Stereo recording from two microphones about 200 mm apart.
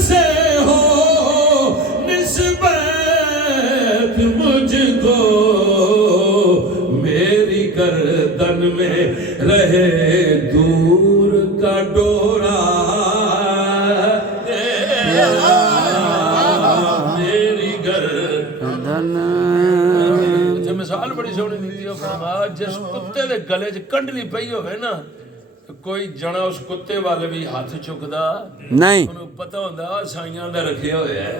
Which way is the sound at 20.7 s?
5° left (ahead or behind).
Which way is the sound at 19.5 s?
25° right (ahead or behind).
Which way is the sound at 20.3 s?
25° right (ahead or behind).